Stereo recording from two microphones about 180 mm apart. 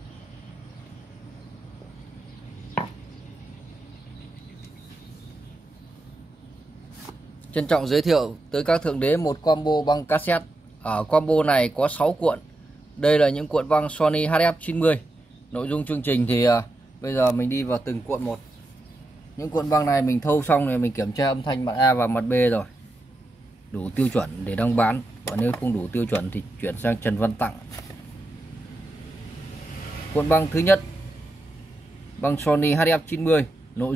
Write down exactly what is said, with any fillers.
Trân trọng giới thiệu tới các thượng đế một combo băng cassette. Ở combo này có sáu cuộn. Đây là những cuộn băng Sony H F chín mươi. Nội dung chương trình thì à, bây giờ mình đi vào từng cuộn một. Những cuộn băng này mình thâu xong rồi mình kiểm tra âm thanh mặt A và mặt B rồi, đủ tiêu chuẩn để đăng bán. Và nếu không đủ tiêu chuẩn thì chuyển sang Trần Văn Tặng. Cuộn băng thứ nhất, băng Sony H F chín mươi. Nội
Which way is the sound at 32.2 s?
10° left (ahead or behind).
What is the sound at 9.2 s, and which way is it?
Speech, 20° left (ahead or behind).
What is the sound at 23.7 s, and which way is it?
Speech, 5° left (ahead or behind).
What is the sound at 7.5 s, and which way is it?
Speech, 5° left (ahead or behind).